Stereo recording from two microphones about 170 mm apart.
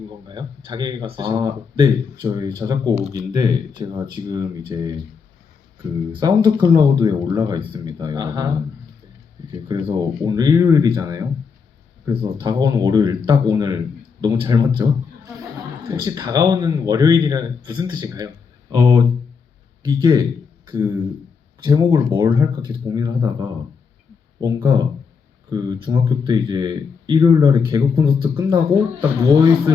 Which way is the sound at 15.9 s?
25° right (ahead or behind).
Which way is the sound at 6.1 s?
25° right (ahead or behind).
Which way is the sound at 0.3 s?
25° right (ahead or behind).